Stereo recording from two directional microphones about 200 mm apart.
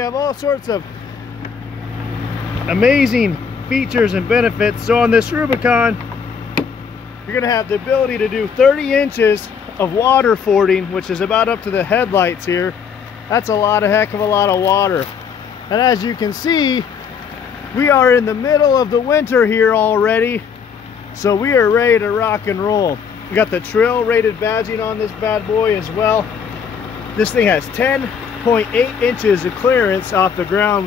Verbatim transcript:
We have all sorts of amazing features and benefits. So on this Rubicon, you're going to have the ability to do thirty inches of water fording, which is about up to the headlights here. That's a lot, a heck of a lot of water. And as you can see, we are in the middle of the winter here already, so we are ready to rock and roll. We got the trail rated badging on this bad boy as well. This thing has ten point eight inches of clearance off the ground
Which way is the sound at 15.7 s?
20° left (ahead or behind).